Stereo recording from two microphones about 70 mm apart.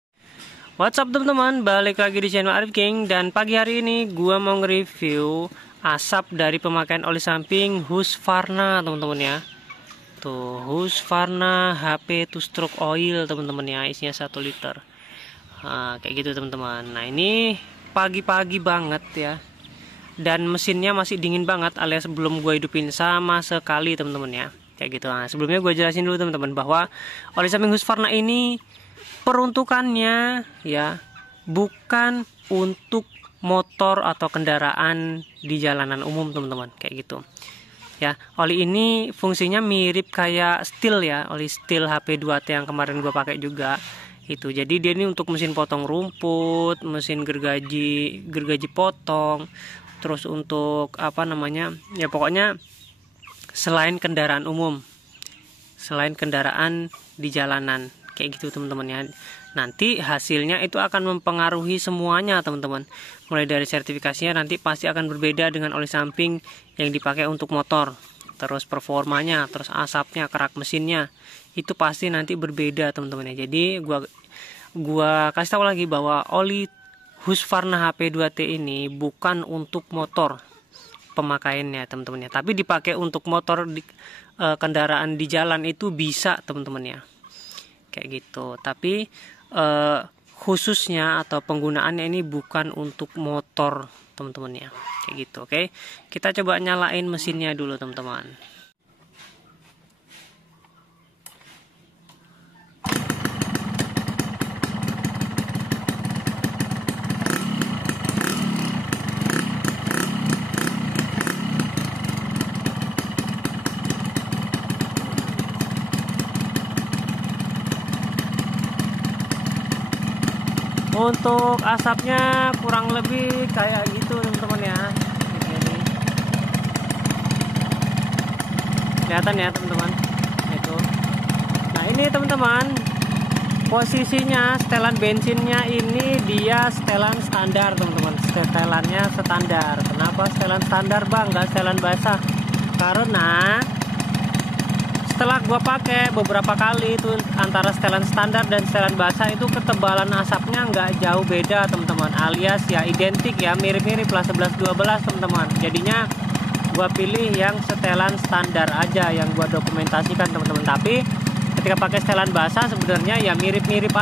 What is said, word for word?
What's up teman-teman, balik lagi di channel Arif King. Dan pagi hari ini gua mau nge-review asap dari pemakaian oli samping Husqvarna teman-teman ya. Tuh, Husqvarna H P two stroke oil teman-teman ya, isinya satu liter. Nah, kayak gitu teman-teman. Nah, ini pagi-pagi banget ya. Dan mesinnya masih dingin banget alias belum gue hidupin sama sekali teman-teman ya. Kayak gitu. Nah, sebelumnya gue jelasin dulu teman-teman bahwa oli samping Husqvarna ini peruntukannya ya bukan untuk motor atau kendaraan di jalanan umum teman-teman, kayak gitu ya. Oli ini fungsinya mirip kayak Stihl ya, oli Stihl H P dua T yang kemarin gue pakai juga itu. Jadi dia ini untuk mesin potong rumput, mesin gergaji gergaji potong, terus untuk apa namanya ya, pokoknya selain kendaraan umum, selain kendaraan di jalanan, kayak gitu teman-teman ya. Nanti hasilnya itu akan mempengaruhi semuanya teman-teman. Mulai dari sertifikasinya nanti pasti akan berbeda dengan oli samping yang dipakai untuk motor. Terus performanya, terus asapnya, kerak mesinnya, itu pasti nanti berbeda teman-teman ya. Jadi gua gua kasih tahu lagi bahwa oli Husqvarna H P dua T ini bukan untuk motor pemakaiannya teman-teman ya. Tapi dipakai untuk motor di, e, kendaraan di jalan itu bisa teman-teman ya. Kayak gitu. Tapi uh, khususnya atau penggunaannya ini bukan untuk motor teman-teman ya, kayak gitu. Oke, kita coba nyalain mesinnya dulu teman-teman. Untuk asapnya kurang lebih kayak gitu teman-teman ya. Ini kelihatan ya teman-teman itu. Nah ini teman-teman, posisinya setelan bensinnya ini dia setelan standar teman-teman. Setelannya standar. Kenapa setelan standar bang, nggak setelan basah? Karena setelah gua pakai beberapa kali itu antara setelan standar dan setelan basah itu ketebalan asapnya nggak jauh beda teman-teman, alias ya identik ya, mirip-mirip lah sebelas dua belas teman-teman. Jadinya gua pilih yang setelan standar aja yang gua dokumentasikan teman-teman. Tapi ketika pakai setelan basah sebenarnya ya mirip-mirip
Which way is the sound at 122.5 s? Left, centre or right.
Left.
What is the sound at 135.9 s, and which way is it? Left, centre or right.
Speech, right.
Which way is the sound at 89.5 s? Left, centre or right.
Left.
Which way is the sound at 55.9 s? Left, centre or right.
Left.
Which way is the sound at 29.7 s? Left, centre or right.
Left.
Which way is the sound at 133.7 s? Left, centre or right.
Right.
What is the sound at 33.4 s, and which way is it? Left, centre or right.
Speech, left.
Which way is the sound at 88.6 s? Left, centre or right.
Centre.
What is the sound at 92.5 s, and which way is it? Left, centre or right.
Speech, centre.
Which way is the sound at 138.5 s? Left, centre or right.
Right.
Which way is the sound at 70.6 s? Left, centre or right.
Centre.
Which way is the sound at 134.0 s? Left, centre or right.
Right.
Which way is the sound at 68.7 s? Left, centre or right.
Centre.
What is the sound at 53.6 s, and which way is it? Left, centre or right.
Speech, centre.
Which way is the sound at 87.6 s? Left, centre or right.
Centre.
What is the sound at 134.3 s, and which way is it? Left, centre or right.
Speech, centre.